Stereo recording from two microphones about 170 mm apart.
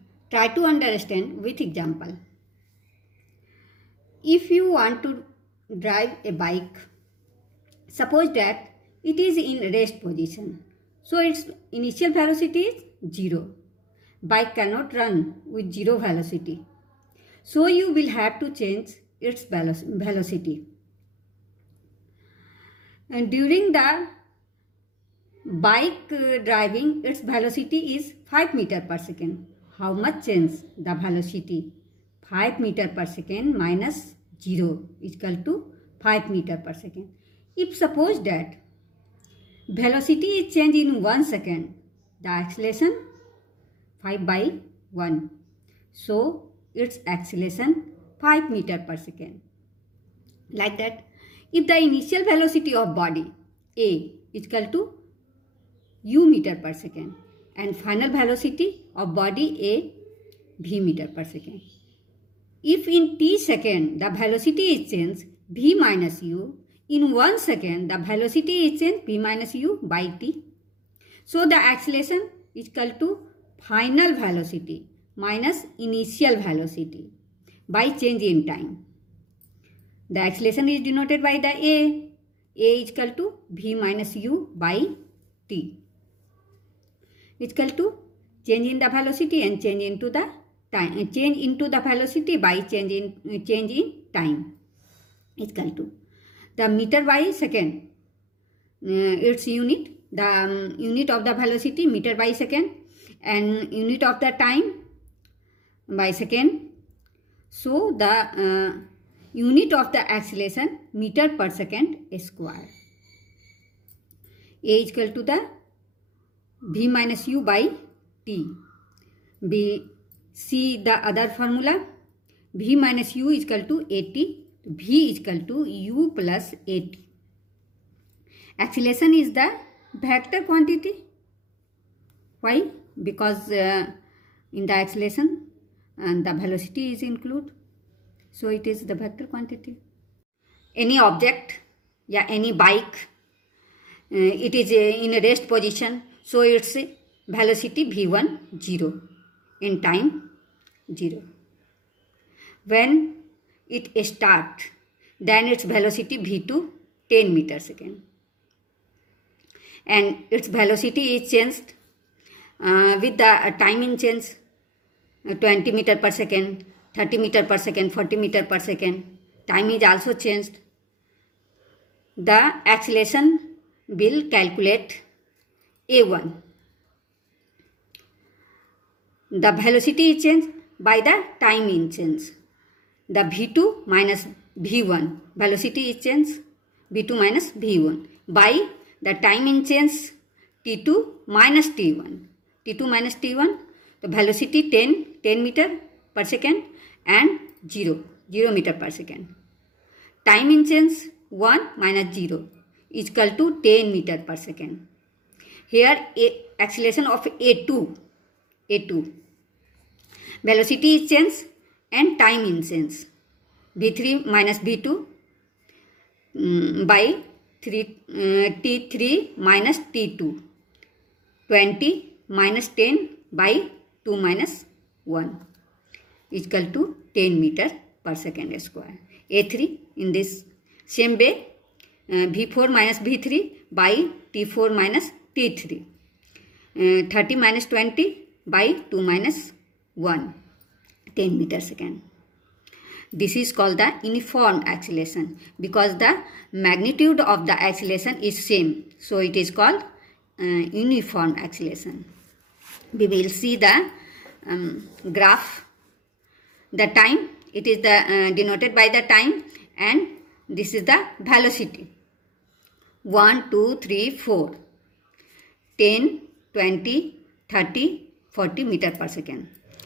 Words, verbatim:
Try to understand with example. If you want to drive a bike, suppose that it is in rest position, so its initial velocity is zero. Bike cannot run with zero velocity, so you will have to change its velocity. And during the bike driving, its velocity is five meters per second. How much change the velocity? five meters per second minus zero is equal to five meters per second. If suppose that velocity is changed in one second, the acceleration five by one. So its acceleration five meters per second. Like that, if the initial velocity of body A is equal to u meter per second and final velocity of body A v meter per second. If in t second the velocity is changed v minus u, in one second the velocity is changed v minus u by t. So the acceleration is equal to final velocity minus initial velocity by change in time. The acceleration is denoted by the A. A is equal to v minus u by t. Is equal to change in the velocity and change into the time. Change into the velocity by change in change in time. Is equal to the meter by second. Uh, its unit. The um, unit of the velocity meter by second and unit of the time by second. So the uh, unit of the acceleration meter per second square. A is equal to the v minus u by t. B, see the other formula. V minus u is equal to at. V is equal to u plus at. Acceleration is the vector quantity. Why? Because uh, in the acceleration and the velocity is included. So it is the vector quantity. Any object, yeah, any bike, uh, it is uh, in a rest position. So its velocity v one, zero. In time, zero. When it starts, then its velocity v two, ten meters per second. And its velocity is changed uh, with the uh, time in change, uh, twenty meters per second, thirty meters per second, forty meters per second. Time is also changed. The acceleration will calculate a one. The velocity is changed by the time in change. The v two minus v one. Velocity is changed v two minus v one by the time in change t two minus t one. t two minus t one. The velocity ten, ten meters per second and zero, zero meter per second. Time in change one minus zero is equal to ten meters per second. Here a acceleration of a two, a two. Velocity is changed and time in change. v three minus v two um, by three, uh, t three minus t two. twenty minus ten by two minus one is equal to ten meters per second square. a three in this same way, uh, v four minus v three by t four minus t three. Uh, thirty minus twenty by two minus one, ten meters per second. This is called the uniform acceleration because the magnitude of the acceleration is same. So it is called uh, uniform acceleration. We will see the um, graph. The time, it is the uh, denoted by the time, and this is the velocity. one, two, three, four. ten, twenty, thirty, forty meters per second.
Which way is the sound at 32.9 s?
50° left (ahead or behind).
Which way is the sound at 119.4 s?
50° left (ahead or behind).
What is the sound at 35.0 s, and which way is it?
A woman's voice, 45° left (ahead or behind).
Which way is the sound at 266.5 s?
55° left (ahead or behind).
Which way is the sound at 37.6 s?
50° left (ahead or behind).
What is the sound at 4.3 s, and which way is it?
A woman's voice, 50° left (ahead or behind).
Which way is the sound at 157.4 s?
50° left (ahead or behind).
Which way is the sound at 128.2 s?
55° left (ahead or behind).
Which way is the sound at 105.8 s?
40° left (ahead or behind).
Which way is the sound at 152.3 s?
50° left (ahead or behind).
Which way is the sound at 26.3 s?
50° left (ahead or behind).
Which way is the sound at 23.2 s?
50° left (ahead or behind).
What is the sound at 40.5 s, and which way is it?
A woman's voice, 50° left (ahead or behind).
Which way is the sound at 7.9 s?
50° left (ahead or behind).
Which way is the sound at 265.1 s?
55° left (ahead or behind).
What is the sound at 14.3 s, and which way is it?
A woman's voice, 50° left (ahead or behind).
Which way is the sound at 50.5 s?
40° left (ahead or behind).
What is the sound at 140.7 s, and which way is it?
A woman's voice, 50° left (ahead or behind).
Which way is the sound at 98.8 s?
45° left (ahead or behind).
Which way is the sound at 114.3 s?
50° left (ahead or behind).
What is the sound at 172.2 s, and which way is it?
A woman's voice, 50° left (ahead or behind).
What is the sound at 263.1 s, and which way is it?
A woman's voice, 50° left (ahead or behind).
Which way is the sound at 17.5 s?
50° left (ahead or behind).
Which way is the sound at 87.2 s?
45° left (ahead or behind).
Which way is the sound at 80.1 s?
45° left (ahead or behind).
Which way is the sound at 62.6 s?
45° left (ahead or behind).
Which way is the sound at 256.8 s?
55° left (ahead or behind).